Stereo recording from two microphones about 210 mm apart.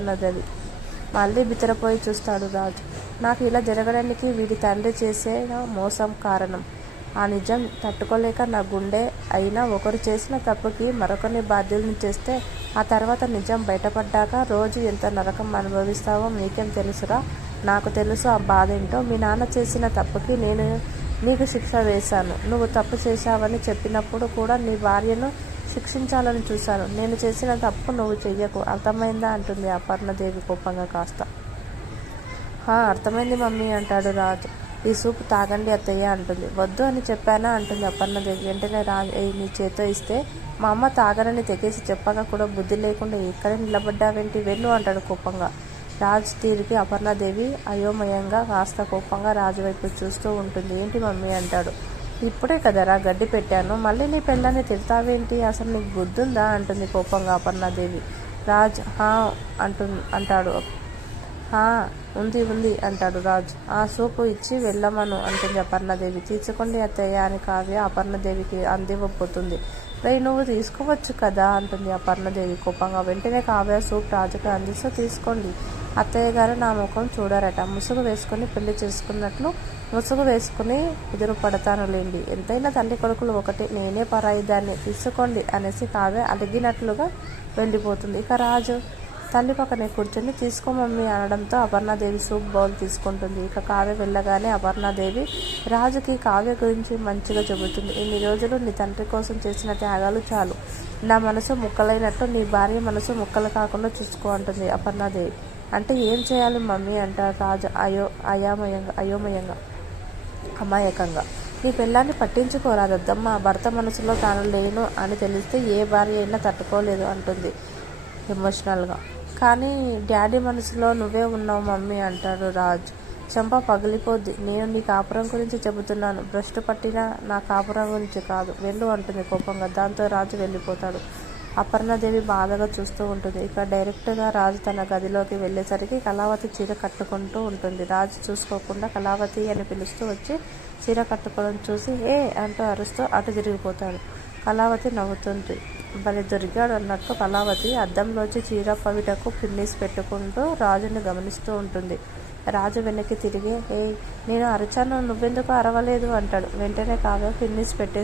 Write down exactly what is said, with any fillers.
అన్నది. మళ్ళీ బిత్తరపోయి చూస్తాడు రాజు. నాకు ఇలా జరగడానికి వీడి తండ్రి చేసే మోసం కారణం. ఆ నిజం తట్టుకోలేక నా గుండె అయినా ఒకరు చేసిన తప్పుకి మరొకరిని బాధ్యులను చేస్తే ఆ తర్వాత నిజం బయటపడ్డాక రోజు ఎంత నరకం అనుభవిస్తావో మీకేం తెలుసురా? నాకు తెలుసు ఆ బాధ ఏంటో. మీ నాన్న చేసిన తప్పుకి నేను నీకు శిక్ష వేశాను. నువ్వు తప్పు చేశావని చెప్పినప్పుడు కూడా నీ భార్యను శిక్షించాలని చూశాను. నేను చేసిన తప్పు నువ్వు చెయ్యకు, అర్థమైందా అంటుంది అపర్ణదేవి కోపంగా. కాస్త హా అర్థమైంది మమ్మీ అంటాడు రాజు. ఈ సూప్ తాగండి అత్తయ్య అంటుంది. వద్దు అని చెప్పానా అంటుంది అపర్ణదేవి. వెంటనే రాజు నీ చేతో ఇస్తే మా అమ్మ తాగనని తెగేసి చెప్పగా కూడా బుద్ధి లేకుండా ఇక్కడే నిలబడ్డావేంటి, వెళ్ళు అంటాడు కోపంగా. రాజు తీరికి అపర్ణదేవి అయోమయంగా కాస్త కోపంగా రాజు వైపు చూస్తూ ఉంటుంది. ఏంటి మమ్మీ అంటాడు. ఇప్పుడే కదరా గడ్డి పెట్టాను, మళ్ళీ నీ పెళ్ళాన్ని తిడతావేంటి, అసలు నీకు బుద్ధుందా అంటుంది కోపంగా అపర్ణదేవి. రాజు హా అంటు అంటాడు హా ఉంది ఉంది అంటాడు రాజు. ఆ సూపు ఇచ్చి వెళ్ళమను అంటుంది అపర్ణదేవి. తీసుకోండి అత్తయ్య అని కావ్య అపర్ణదేవికి అందివ్వబోతుంది. రే నువ్వు తీసుకోవచ్చు కదా అంటుంది అపర్ణదేవి కోపంగా. వెంటనే కావ్య సూప్ రాజుకి అందిస్తూ తీసుకోండి అత్తయ్య గారు నా ముఖం చూడరట, ముసుగు వేసుకుని పెళ్లి చేసుకున్నట్లు ముసుగు వేసుకుని ఎదురు పడతానులేండి, ఎంతైనా తల్లి కొడుకులు ఒకటి, నేనే పరాయి దాన్ని, తీసుకోండి అనేసి కావ్య అలిగినట్లుగా వెళ్ళిపోతుంది. ఇక రాజు తల్లి పక్కనే కూర్చొని తీసుకో మమ్మీ అనడంతో అపర్ణదేవి సూప్ బౌల్ తీసుకుంటుంది. ఇక కావ్య వెళ్ళగానే అపర్ణదేవి రాజుకి కావ్య గురించి మంచిగా చెబుతుంది. ఇన్ని రోజులు నీ తండ్రి కోసం చేసిన త్యాగాలు చాలు, నా మనసు ముక్కలైనట్టు నీ భార్య మనసు ముక్కలు కాకుండా చూసుకో అంటుంది అపర్ణదేవి. అంటే ఏం చేయాలి మమ్మీ అంటారు రాజు అయో అయామయంగా అయోమయంగా అమాయకంగా. నీ పిల్లాన్ని పట్టించుకోరాదద్దమ్మ, భర్త మనసులో తాను లేను అని తెలిస్తే ఏ భార్య అయినా తట్టుకోలేదు అంటుంది ఎమోషనల్గా. కానీ డాడీ మనసులో నువ్వే ఉన్నావు మమ్మీ అంటాడు రాజు. చెంప పగిలిపోద్ది, నేను నీ కాపురం గురించి చెబుతున్నాను, భ్రష్టు పట్టిన నా కాపురం గురించి కాదు, వెళ్ళు అంటుంది కోపంగా. దాంతో రాజు వెళ్ళిపోతాడు. అపర్ణదేవి బాధగా చూస్తూ ఉంటుంది. ఇక డైరెక్ట్గా రాజు తన గదిలోకి వెళ్ళేసరికి కళావతి చీర కట్టుకుంటూ ఉంటుంది. రాజు చూసుకోకుండా కళావతి అని పిలుస్తూ వచ్చి చీర కట్టుకోవడం చూసి ఏ అంటూ అరుస్తూ అటు తిరిగిపోతాడు. కళావతి నవ్వుతుంది. భలే దొరికాడు అన్నట్టు కళావతి అద్దంలోంచి చీర పవిటకు పిన్నీస్ పెట్టుకుంటూ రాజుని గమనిస్తూ ఉంటుంది. రాజు వెనక్కి తిరిగి ఏ నేను అరచాను, నువ్వెందుకు అరవలేదు అంటాడు. వెంటనే కావ్య పిన్నీస్ పెట్టే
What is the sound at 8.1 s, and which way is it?
Speech, 10° right (ahead or behind).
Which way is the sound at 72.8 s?
10° right (ahead or behind).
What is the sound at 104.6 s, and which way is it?
Speech, 10° right (ahead or behind).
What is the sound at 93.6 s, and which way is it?
Speech, 10° right (ahead or behind).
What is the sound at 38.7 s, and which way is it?
Speech, 5° right (ahead or behind).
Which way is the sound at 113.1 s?
10° right (ahead or behind).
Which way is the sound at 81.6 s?
15° right (ahead or behind).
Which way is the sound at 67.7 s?
10° right (ahead or behind).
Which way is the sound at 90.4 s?
15° right (ahead or behind).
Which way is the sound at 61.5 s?
10° right (ahead or behind).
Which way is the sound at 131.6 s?
10° right (ahead or behind).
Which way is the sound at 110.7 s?
15° right (ahead or behind).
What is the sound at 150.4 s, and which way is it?
Speech, 5° right (ahead or behind).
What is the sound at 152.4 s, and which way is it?
A woman's voice, 10° right (ahead or behind).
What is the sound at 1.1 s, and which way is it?
Speech, 10° right (ahead or behind).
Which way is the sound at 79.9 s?
10° right (ahead or behind).